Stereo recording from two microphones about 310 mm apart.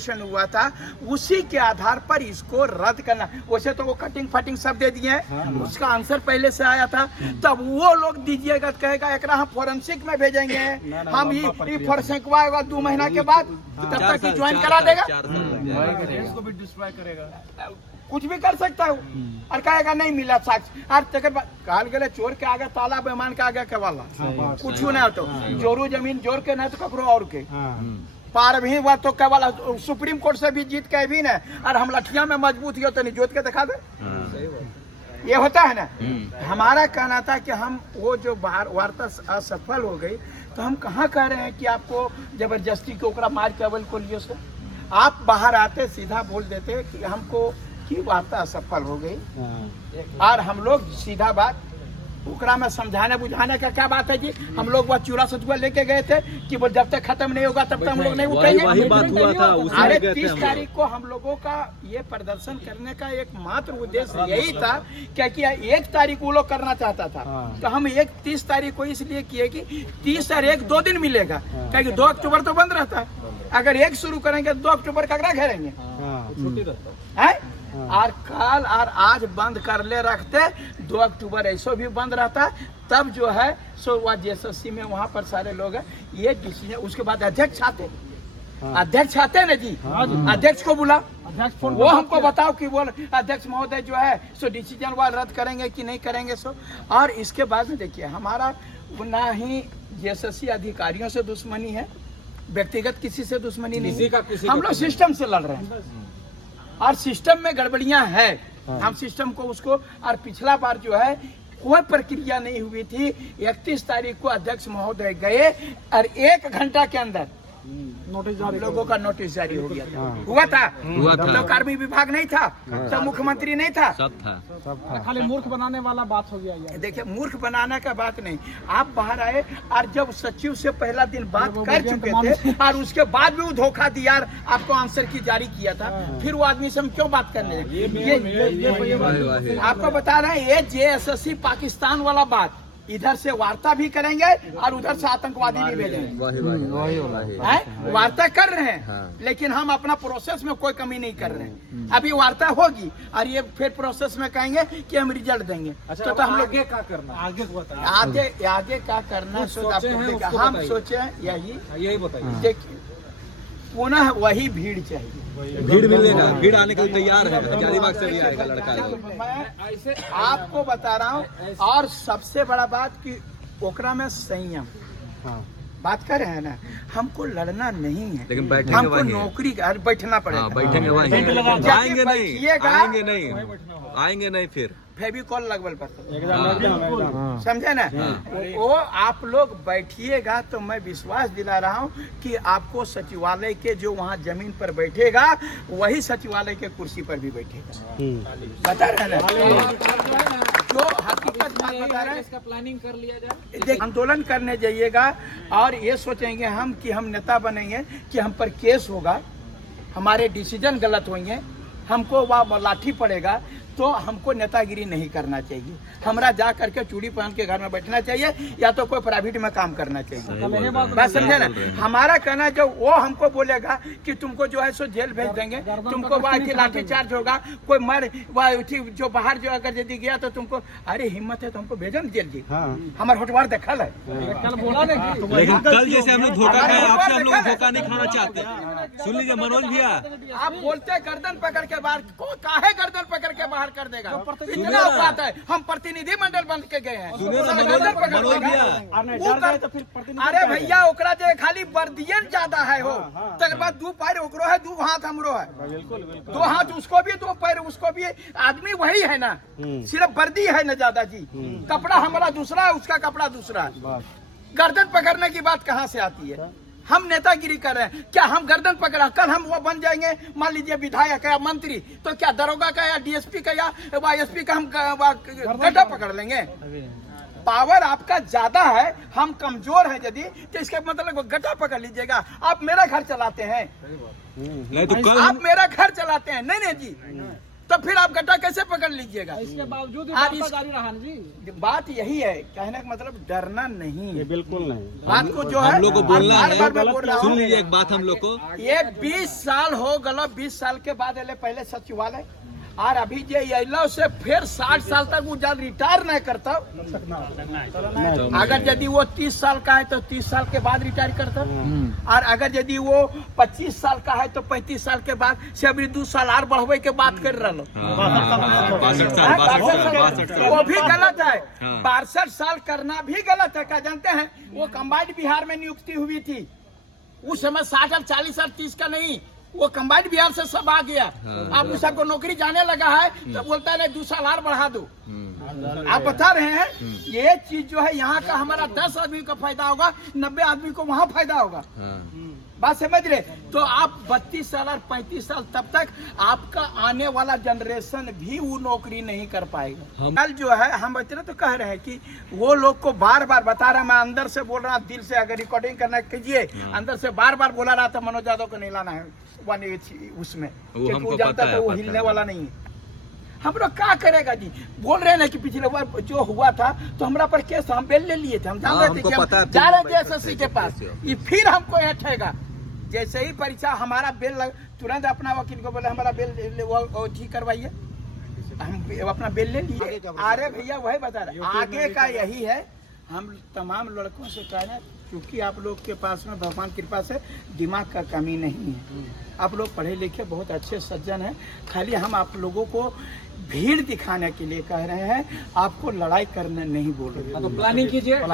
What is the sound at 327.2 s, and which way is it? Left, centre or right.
Speech, centre.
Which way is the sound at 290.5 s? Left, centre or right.
Right.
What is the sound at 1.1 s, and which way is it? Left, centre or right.
Speech, centre.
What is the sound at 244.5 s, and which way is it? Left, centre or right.
A man's voice, centre.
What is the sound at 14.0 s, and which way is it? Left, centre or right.
A man's voice, left.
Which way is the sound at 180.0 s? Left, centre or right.
Centre.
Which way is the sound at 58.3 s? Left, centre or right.
Centre.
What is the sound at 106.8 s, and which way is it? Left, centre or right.
Speech, centre.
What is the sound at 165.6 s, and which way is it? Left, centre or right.
A man's voice, centre.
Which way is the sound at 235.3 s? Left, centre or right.
Centre.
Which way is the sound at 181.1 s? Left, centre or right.
Left.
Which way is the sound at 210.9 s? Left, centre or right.
Centre.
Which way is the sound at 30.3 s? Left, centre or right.
Centre.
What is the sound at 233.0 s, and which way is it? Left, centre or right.
A man's voice, centre.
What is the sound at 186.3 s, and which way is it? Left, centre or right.
A man's voice, centre.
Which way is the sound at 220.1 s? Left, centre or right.
Centre.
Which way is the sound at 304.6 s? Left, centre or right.
Centre.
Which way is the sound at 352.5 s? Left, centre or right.
Centre.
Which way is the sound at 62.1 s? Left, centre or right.
Centre.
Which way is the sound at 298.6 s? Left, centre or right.
Centre.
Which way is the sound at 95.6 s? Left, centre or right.
Centre.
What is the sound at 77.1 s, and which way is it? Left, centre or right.
Speech, centre.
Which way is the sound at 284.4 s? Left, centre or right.
Left.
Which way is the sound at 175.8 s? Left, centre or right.
Centre.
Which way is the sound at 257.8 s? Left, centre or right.
Centre.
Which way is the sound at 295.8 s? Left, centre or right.
Left.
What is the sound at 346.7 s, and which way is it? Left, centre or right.
Speech, centre.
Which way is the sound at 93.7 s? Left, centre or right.
Centre.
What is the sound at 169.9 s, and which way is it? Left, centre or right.
Speech, centre.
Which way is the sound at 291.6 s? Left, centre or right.
Centre.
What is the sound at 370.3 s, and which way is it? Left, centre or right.
Speech, centre.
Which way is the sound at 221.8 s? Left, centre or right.
Centre.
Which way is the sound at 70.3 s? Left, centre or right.
Centre.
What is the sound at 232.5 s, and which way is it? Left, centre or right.
Speech, centre.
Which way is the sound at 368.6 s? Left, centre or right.
Centre.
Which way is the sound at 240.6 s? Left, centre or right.
Centre.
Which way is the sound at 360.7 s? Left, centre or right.
Left.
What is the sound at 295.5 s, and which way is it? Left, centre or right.
Speech, centre.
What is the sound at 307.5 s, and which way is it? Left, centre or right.
Speech, right.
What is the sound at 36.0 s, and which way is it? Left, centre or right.
A man's voice, left.